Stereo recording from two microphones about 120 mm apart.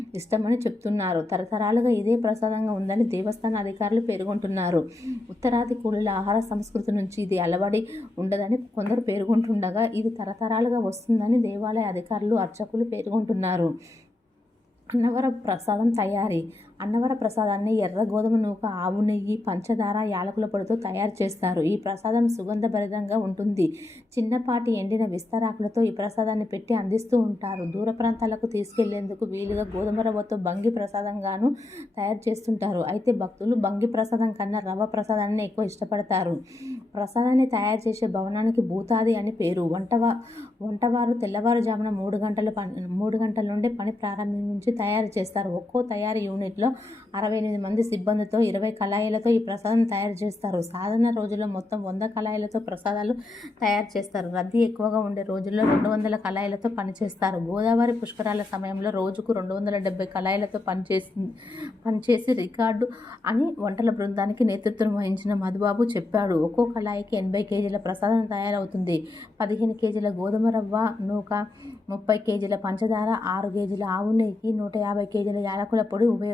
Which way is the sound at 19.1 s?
25° right (ahead or behind).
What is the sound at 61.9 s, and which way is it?
A woman's voice, 40° right (ahead or behind).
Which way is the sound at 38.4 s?
20° right (ahead or behind).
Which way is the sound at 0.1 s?
25° right (ahead or behind).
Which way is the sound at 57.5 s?
10° right (ahead or behind).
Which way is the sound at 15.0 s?
25° right (ahead or behind).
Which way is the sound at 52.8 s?
5° right (ahead or behind).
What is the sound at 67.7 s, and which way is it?
A woman's voice, 40° right (ahead or behind).